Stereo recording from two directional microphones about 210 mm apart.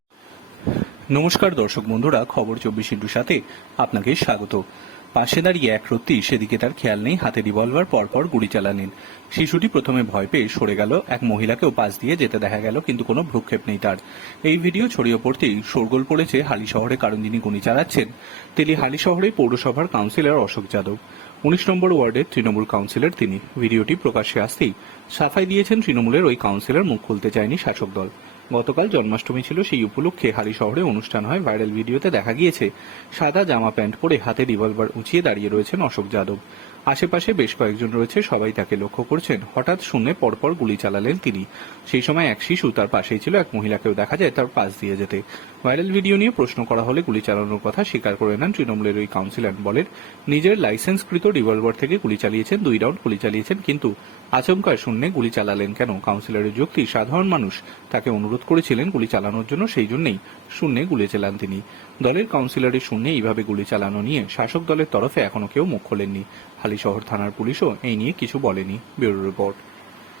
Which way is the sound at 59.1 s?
50° right (ahead or behind).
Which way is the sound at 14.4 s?
55° right (ahead or behind).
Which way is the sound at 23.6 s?
50° right (ahead or behind).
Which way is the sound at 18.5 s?
50° right (ahead or behind).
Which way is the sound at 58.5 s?
35° right (ahead or behind).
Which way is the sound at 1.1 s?
50° right (ahead or behind).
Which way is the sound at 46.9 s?
50° right (ahead or behind).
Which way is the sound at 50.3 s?
50° right (ahead or behind).